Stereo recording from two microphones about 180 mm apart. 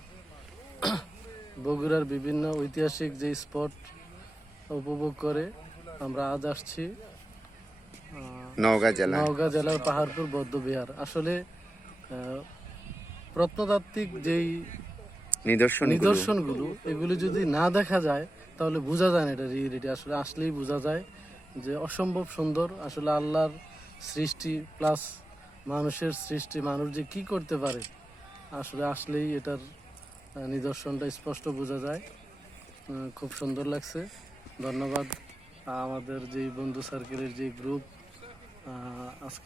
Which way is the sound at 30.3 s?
5° right (ahead or behind).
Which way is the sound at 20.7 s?
10° right (ahead or behind).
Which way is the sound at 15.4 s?
10° left (ahead or behind).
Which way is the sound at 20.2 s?
15° left (ahead or behind).